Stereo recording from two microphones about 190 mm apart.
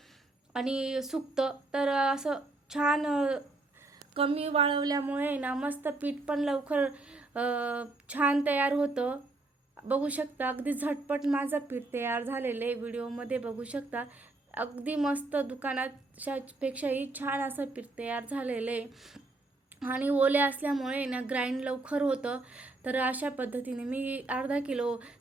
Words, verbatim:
आणि सुकतं. तर असं छान कमी वाळवल्यामुळे ना मस्त पीठ पण लवकर छान तयार होतं. बघू शकता अगदी झटपट माझं पीठ तयार झालेलं आहे. व्हिडिओमध्ये बघू शकता अगदी मस्त दुकानाच्यापेक्षाही छान असं पीठ तयार झालेलं आहे. आणि ओले असल्यामुळे ना ग्राइंड लवकर होतं. तर अशा पद्धतीने मी अर्धा किलो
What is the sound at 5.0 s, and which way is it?
A woman's voice, 10° right (ahead or behind).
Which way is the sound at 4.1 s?
30° right (ahead or behind).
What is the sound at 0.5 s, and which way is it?
Speech, 5° right (ahead or behind).